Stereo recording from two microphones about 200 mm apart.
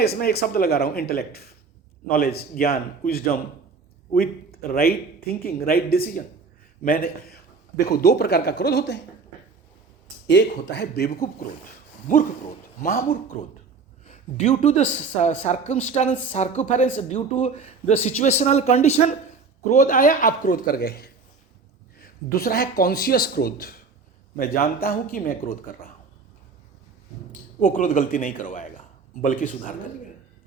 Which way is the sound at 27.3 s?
40° left (ahead or behind).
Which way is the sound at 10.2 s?
60° left (ahead or behind).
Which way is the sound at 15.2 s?
35° left (ahead or behind).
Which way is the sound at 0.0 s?
50° left (ahead or behind).